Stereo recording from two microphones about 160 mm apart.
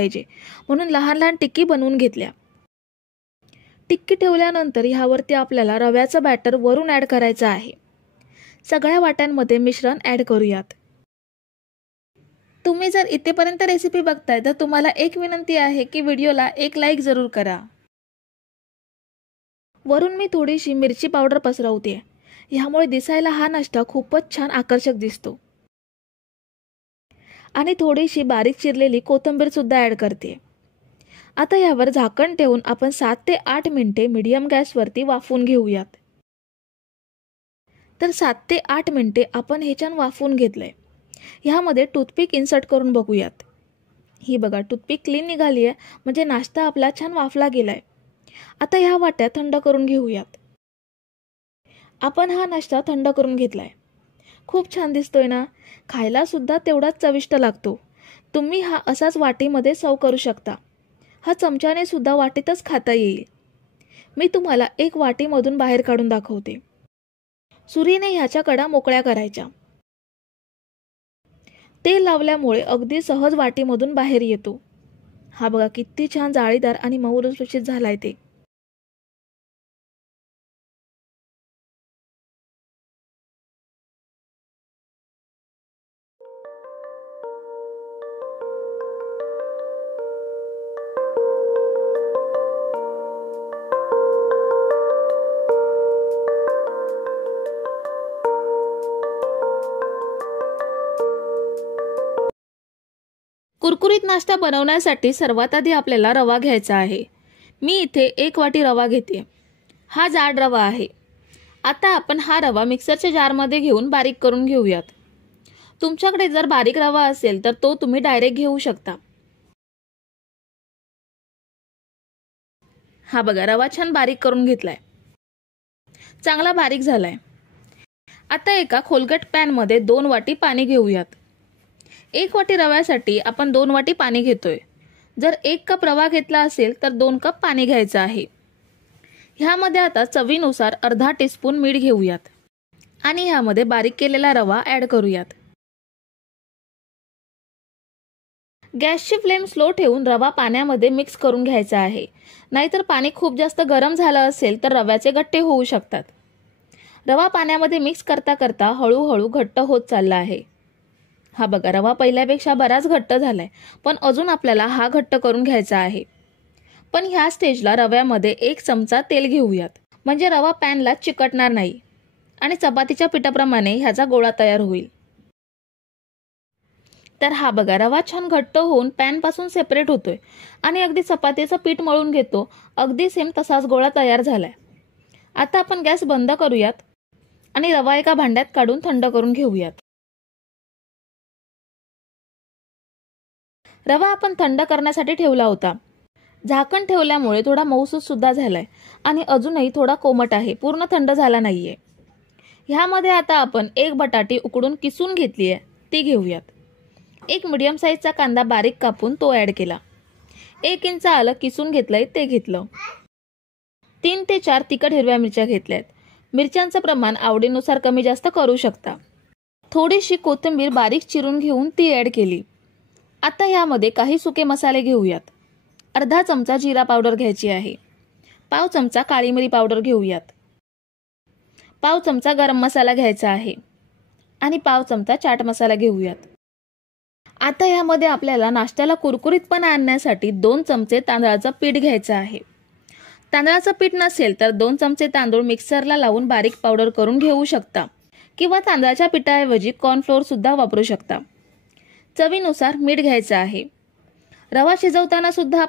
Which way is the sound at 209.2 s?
45° left (ahead or behind).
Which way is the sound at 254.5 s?
60° left (ahead or behind).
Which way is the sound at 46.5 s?
60° left (ahead or behind).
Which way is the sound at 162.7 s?
40° left (ahead or behind).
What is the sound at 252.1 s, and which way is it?
A woman's voice, 45° left (ahead or behind).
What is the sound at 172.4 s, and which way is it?
A woman's voice, 50° left (ahead or behind).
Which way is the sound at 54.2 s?
50° left (ahead or behind).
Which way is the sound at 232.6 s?
45° left (ahead or behind).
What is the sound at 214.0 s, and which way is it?
A woman's voice, 40° left (ahead or behind).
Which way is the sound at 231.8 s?
35° left (ahead or behind).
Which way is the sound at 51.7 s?
50° left (ahead or behind).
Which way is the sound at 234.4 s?
40° left (ahead or behind).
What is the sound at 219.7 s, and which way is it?
A woman's voice, 30° left (ahead or behind).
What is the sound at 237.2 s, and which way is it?
Speech, 35° left (ahead or behind).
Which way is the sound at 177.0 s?
40° left (ahead or behind).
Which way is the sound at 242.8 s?
50° left (ahead or behind).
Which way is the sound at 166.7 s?
55° left (ahead or behind).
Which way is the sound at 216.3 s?
40° left (ahead or behind).